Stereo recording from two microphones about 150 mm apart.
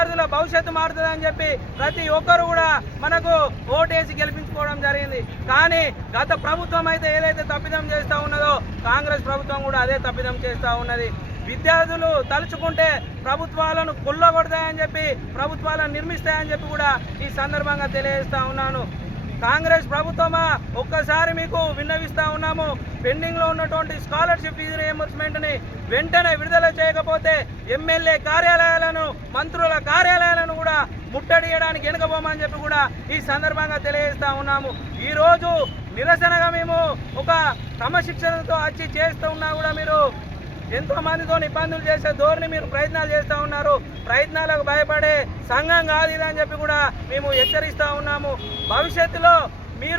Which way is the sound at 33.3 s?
20° left (ahead or behind).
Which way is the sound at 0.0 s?
15° left (ahead or behind).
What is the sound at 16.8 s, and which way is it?
Speech, 20° left (ahead or behind).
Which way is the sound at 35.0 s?
15° left (ahead or behind).